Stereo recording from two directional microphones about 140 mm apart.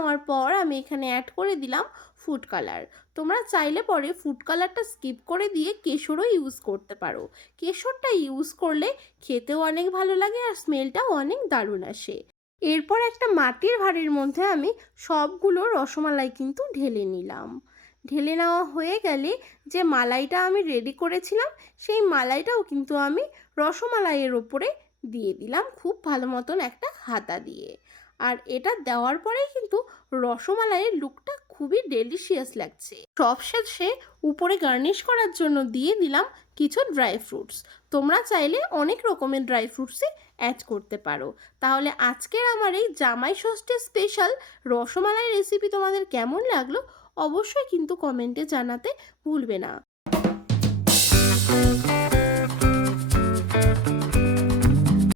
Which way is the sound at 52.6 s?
Centre (ahead or behind).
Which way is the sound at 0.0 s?
30° left (ahead or behind).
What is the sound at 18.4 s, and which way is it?
A woman's voice, 20° left (ahead or behind).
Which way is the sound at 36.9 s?
35° left (ahead or behind).